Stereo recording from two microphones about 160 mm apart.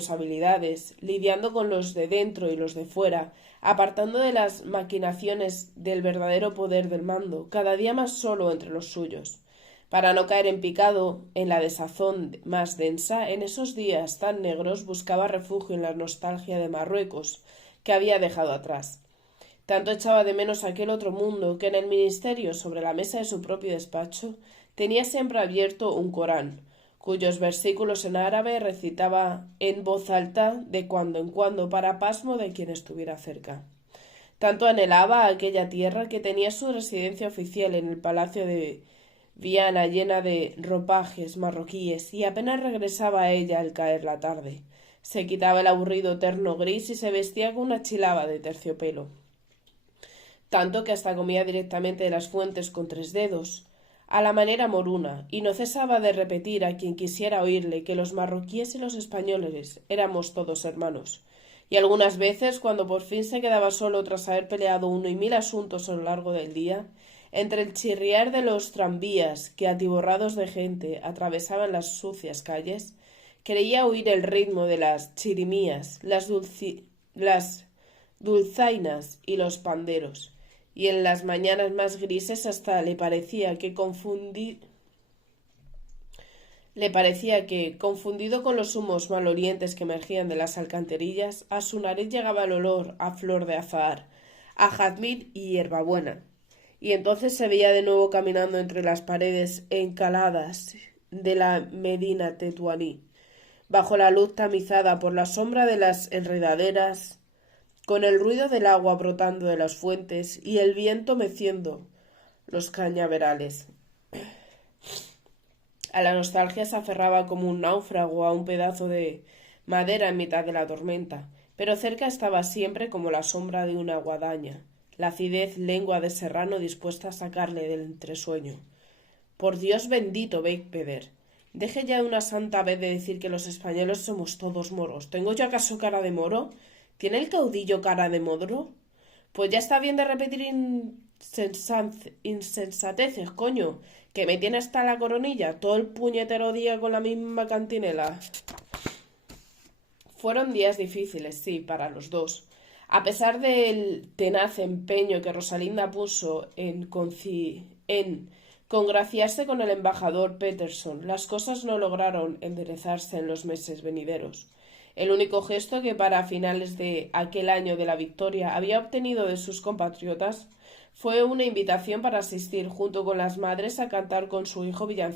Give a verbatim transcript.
responsabilidades, lidiando con los de dentro y los de fuera, apartando de las maquinaciones del verdadero poder del mando, cada día más solo entre los suyos, para no caer en picado en la desazón más densa. En esos días tan negros buscaba refugio en la nostalgia de Marruecos, que había dejado atrás. Tanto echaba de menos aquel otro mundo que en el ministerio, sobre la mesa de su propio despacho, tenía siempre abierto un Corán, cuyos versículos en árabe recitaba en voz alta de cuando en cuando para pasmo de quien estuviera cerca. Tanto anhelaba aquella tierra que tenía su residencia oficial en el palacio de Viana, llena de ropajes marroquíes, y apenas regresaba a ella al caer la tarde. Se quitaba el aburrido terno gris y se vestía con una chilaba de terciopelo. Tanto que hasta comía directamente de las fuentes con tres dedos, a la manera moruna, y no cesaba de repetir a quien quisiera oírle que los marroquíes y los españoles éramos todos hermanos. Y algunas veces, cuando por fin se quedaba solo tras haber peleado uno y mil asuntos a lo largo del día, entre el chirriar de los tranvías que atiborrados de gente atravesaban las sucias calles, creía oír el ritmo de las chirimías, las, dulci las dulzainas y los panderos, y en las mañanas más grises hasta le parecía que confundí le parecía que, confundido con los humos malolientes que emergían de las alcantarillas, a su nariz llegaba el olor a flor de azahar, a jazmín y hierbabuena, y entonces se veía de nuevo caminando entre las paredes encaladas de la Medina Tetuaní, bajo la luz tamizada por la sombra de las enredaderas, con el ruido del agua brotando de las fuentes y el viento meciendo los cañaverales. A la nostalgia se aferraba como un náufrago a un pedazo de madera en mitad de la tormenta, pero cerca estaba siempre como la sombra de una guadaña, la acidez lengua de serrano dispuesta a sacarle del entresueño. Por Dios bendito, Beigbeder, deje ya una santa vez de decir que los españoles somos todos moros. ¿Tengo yo acaso cara de moro? ¿Tiene el caudillo cara de moro? Pues ya está bien de repetir insensateces, coño, que me tiene hasta la coronilla, todo el puñetero día con la misma cantinela. Fueron días difíciles, sí, para los dos. A pesar del tenaz empeño que Rosalinda puso en, en congraciarse con el embajador Peterson, las cosas no lograron enderezarse en los meses venideros. El único gesto que para finales de aquel año de la victoria había obtenido de sus compatriotas fue una invitación para asistir junto con las madres a cantar con su hijo villancicos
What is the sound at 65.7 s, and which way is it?
A woman's voice, 35° right (ahead or behind).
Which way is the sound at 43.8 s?
40° right (ahead or behind).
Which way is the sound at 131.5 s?
50° right (ahead or behind).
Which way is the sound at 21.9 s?
40° right (ahead or behind).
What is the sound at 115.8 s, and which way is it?
Speech, 45° right (ahead or behind).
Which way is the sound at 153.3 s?
40° right (ahead or behind).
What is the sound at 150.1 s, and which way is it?
A woman's voice, 40° right (ahead or behind).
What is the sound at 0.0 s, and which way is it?
A woman's voice, 40° right (ahead or behind).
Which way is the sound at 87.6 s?
40° right (ahead or behind).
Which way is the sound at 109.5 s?
50° right (ahead or behind).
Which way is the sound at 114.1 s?
50° right (ahead or behind).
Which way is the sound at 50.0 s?
40° right (ahead or behind).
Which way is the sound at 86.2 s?
45° right (ahead or behind).